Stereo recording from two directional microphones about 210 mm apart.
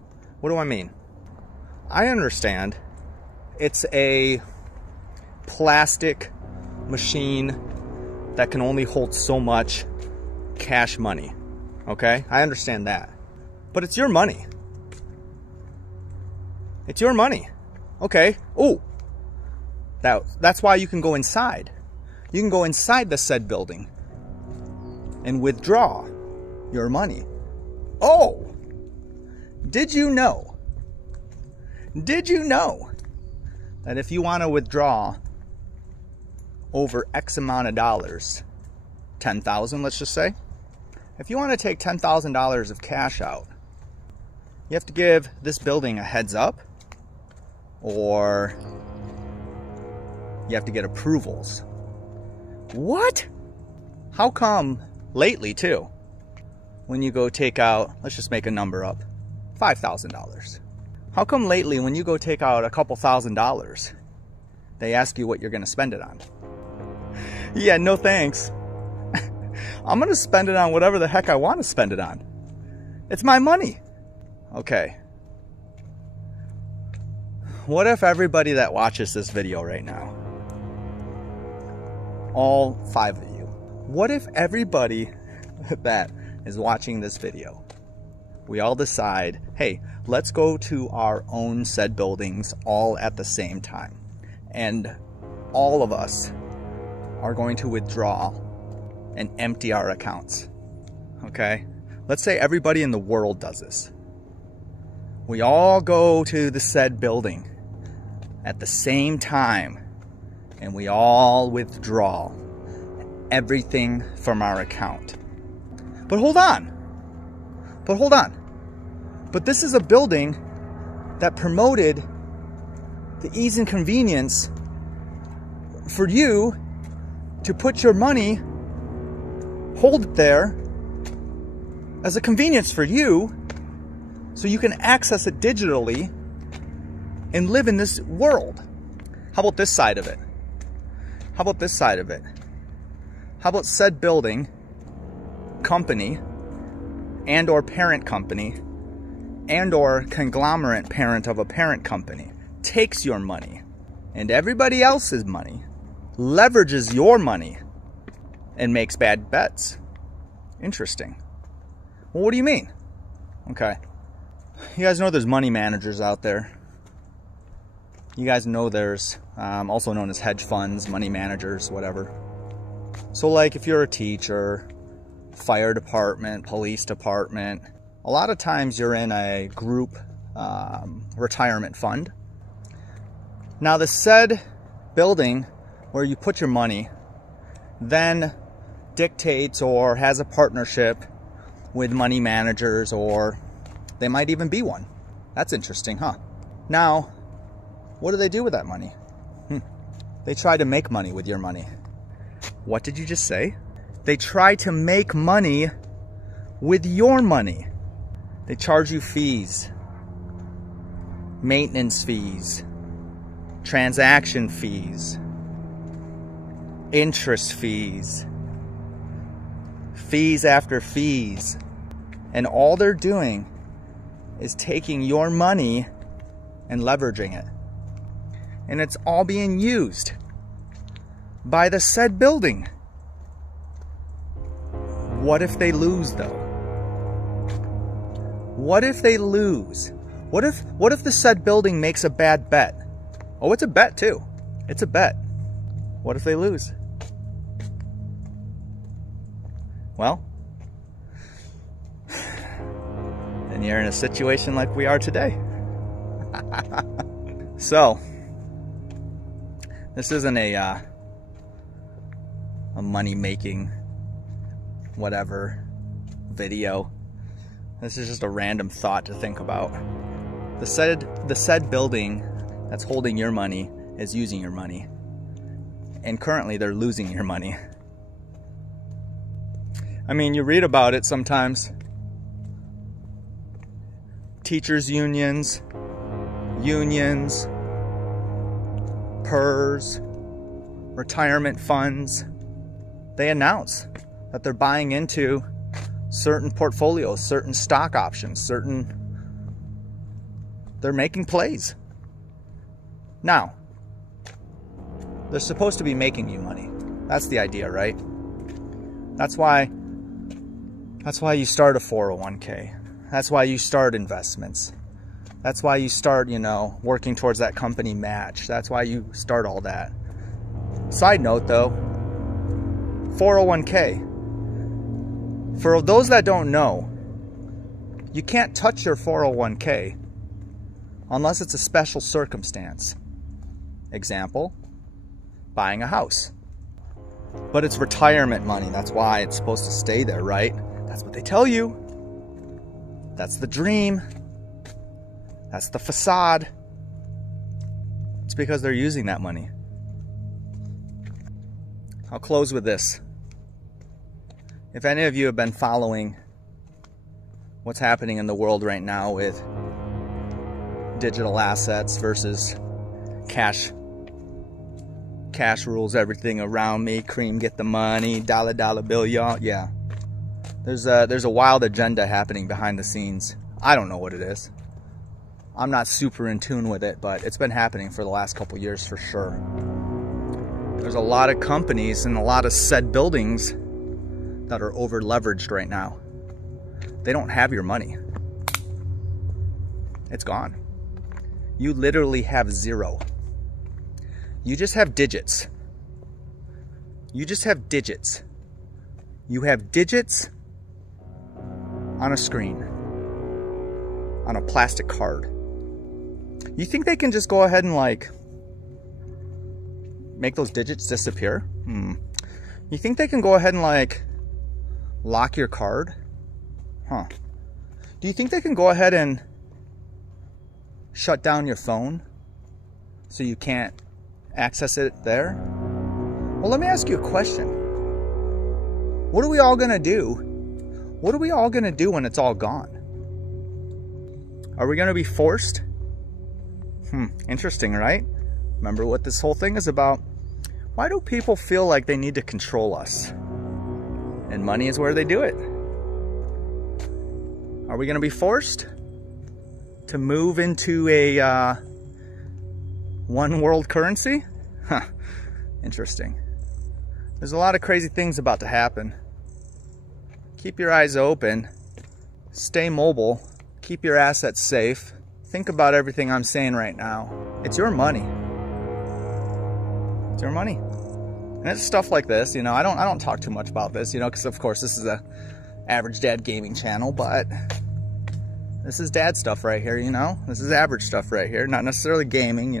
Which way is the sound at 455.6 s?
10° left (ahead or behind).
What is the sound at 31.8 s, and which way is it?
Speech, 5° left (ahead or behind).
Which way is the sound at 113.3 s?
10° left (ahead or behind).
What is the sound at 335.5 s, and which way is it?
Speech, 5° left (ahead or behind).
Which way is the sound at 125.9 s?
10° left (ahead or behind).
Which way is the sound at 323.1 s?
5° left (ahead or behind).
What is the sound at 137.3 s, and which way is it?
Speech, 5° left (ahead or behind).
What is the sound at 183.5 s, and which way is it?
Speech, 10° left (ahead or behind).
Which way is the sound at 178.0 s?
15° left (ahead or behind).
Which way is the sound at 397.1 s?
Centre (ahead or behind).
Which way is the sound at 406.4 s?
10° left (ahead or behind).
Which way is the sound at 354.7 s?
5° left (ahead or behind).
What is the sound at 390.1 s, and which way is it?
Speech, 5° left (ahead or behind).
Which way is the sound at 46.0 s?
Centre (ahead or behind).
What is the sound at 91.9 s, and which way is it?
A man's voice, 5° left (ahead or behind).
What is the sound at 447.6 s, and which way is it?
Speech, 5° right (ahead or behind).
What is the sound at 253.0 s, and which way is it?
Speech, 5° left (ahead or behind).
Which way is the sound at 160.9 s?
5° left (ahead or behind).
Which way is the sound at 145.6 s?
10° left (ahead or behind).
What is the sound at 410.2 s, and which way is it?
Speech, 10° left (ahead or behind).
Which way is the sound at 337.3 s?
5° left (ahead or behind).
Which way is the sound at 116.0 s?
5° left (ahead or behind).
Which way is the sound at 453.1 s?
10° left (ahead or behind).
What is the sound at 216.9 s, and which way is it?
Speech, 10° left (ahead or behind).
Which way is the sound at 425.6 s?
Centre (ahead or behind).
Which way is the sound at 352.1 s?
5° left (ahead or behind).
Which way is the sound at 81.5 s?
Centre (ahead or behind).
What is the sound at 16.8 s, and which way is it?
Speech, 5° left (ahead or behind).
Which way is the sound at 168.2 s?
10° left (ahead or behind).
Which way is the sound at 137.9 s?
5° left (ahead or behind).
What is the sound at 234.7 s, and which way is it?
Music, centre (ahead or behind).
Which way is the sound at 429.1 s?
15° left (ahead or behind).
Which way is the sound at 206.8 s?
10° left (ahead or behind).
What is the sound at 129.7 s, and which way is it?
Speech, 10° left (ahead or behind).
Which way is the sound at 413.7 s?
10° left (ahead or behind).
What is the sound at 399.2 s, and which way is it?
Speech, 10° left (ahead or behind).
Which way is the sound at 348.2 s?
5° left (ahead or behind).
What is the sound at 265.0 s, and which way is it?
Speech, 15° left (ahead or behind).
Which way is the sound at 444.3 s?
5° left (ahead or behind).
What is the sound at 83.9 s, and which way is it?
Speech, 10° left (ahead or behind).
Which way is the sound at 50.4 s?
10° left (ahead or behind).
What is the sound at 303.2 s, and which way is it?
Speech, 10° left (ahead or behind).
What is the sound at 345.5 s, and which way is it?
Speech, 5° left (ahead or behind).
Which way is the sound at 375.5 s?
15° left (ahead or behind).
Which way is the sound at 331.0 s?
15° left (ahead or behind).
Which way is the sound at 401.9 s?
10° left (ahead or behind).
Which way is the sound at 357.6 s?
10° left (ahead or behind).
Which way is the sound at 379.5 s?
Centre (ahead or behind).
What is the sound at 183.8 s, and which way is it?
Speech, 10° left (ahead or behind).